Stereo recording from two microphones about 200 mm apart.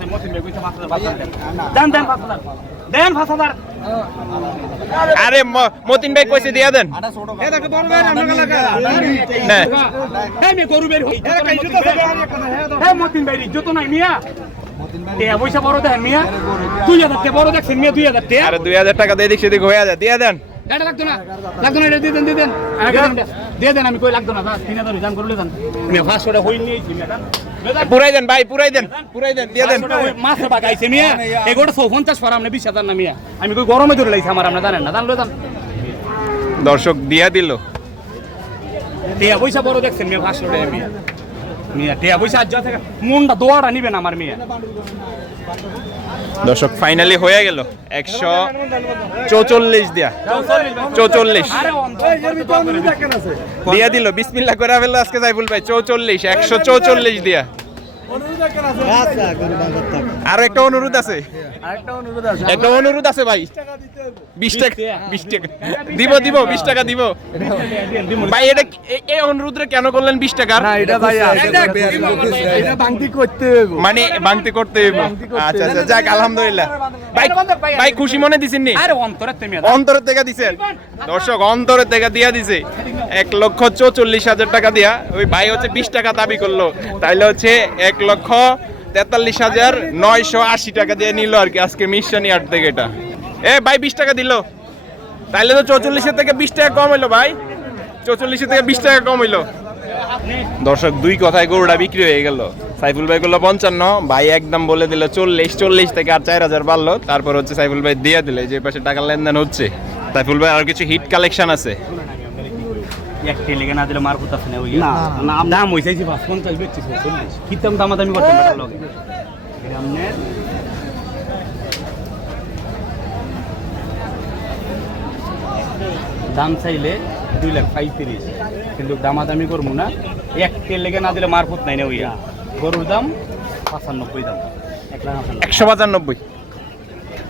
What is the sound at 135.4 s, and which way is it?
Speech, 10° right (ahead or behind).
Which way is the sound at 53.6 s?
10° right (ahead or behind).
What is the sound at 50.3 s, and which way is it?
A man's voice, centre (ahead or behind).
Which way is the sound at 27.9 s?
5° right (ahead or behind).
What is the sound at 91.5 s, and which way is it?
A man's voice, 5° left (ahead or behind).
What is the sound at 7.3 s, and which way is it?
A man's voice, 60° right (ahead or behind).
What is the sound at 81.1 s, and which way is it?
Speech, centre (ahead or behind).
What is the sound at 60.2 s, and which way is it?
A man's voice, 15° right (ahead or behind).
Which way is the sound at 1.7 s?
10° left (ahead or behind).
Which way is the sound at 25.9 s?
55° left (ahead or behind).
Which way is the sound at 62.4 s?
40° right (ahead or behind).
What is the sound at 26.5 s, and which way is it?
Speech, 30° left (ahead or behind).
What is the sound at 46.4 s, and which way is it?
Speech, 30° right (ahead or behind).